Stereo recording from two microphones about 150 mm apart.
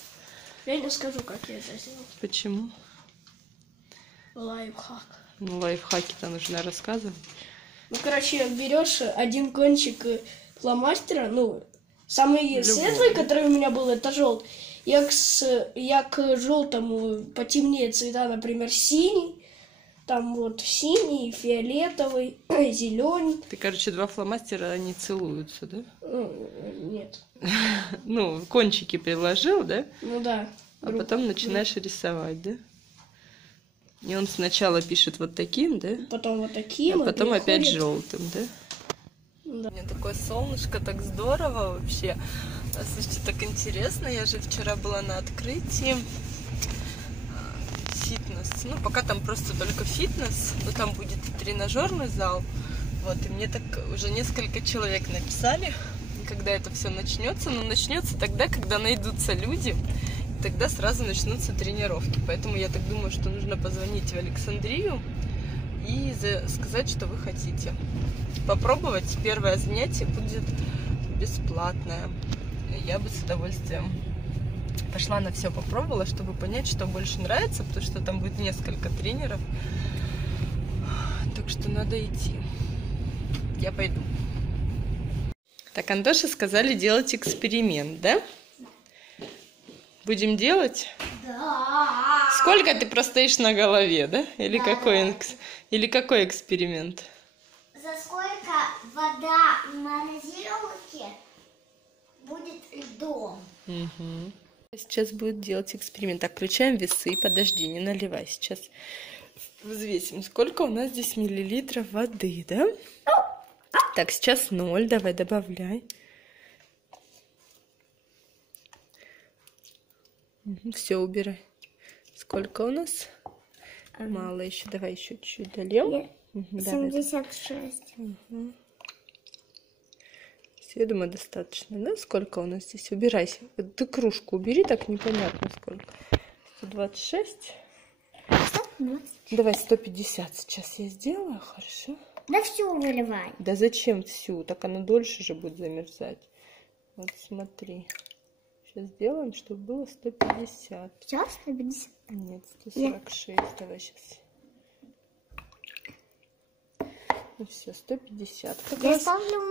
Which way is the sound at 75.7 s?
10° left (ahead or behind).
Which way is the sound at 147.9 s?
15° left (ahead or behind).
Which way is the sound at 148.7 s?
15° right (ahead or behind).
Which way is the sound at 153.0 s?
20° right (ahead or behind).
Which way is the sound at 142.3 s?
65° right (ahead or behind).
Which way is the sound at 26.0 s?
55° right (ahead or behind).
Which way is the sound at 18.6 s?
35° right (ahead or behind).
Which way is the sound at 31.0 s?
5° left (ahead or behind).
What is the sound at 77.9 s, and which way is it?
Speech, 10° left (ahead or behind).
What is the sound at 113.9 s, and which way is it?
Speech, 10° left (ahead or behind).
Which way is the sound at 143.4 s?
25° right (ahead or behind).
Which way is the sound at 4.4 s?
20° left (ahead or behind).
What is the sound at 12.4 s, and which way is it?
A woman's voice, 15° right (ahead or behind).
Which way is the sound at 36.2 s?
50° right (ahead or behind).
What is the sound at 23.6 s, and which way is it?
Speech, centre (ahead or behind).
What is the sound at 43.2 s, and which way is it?
Speech, 15° left (ahead or behind).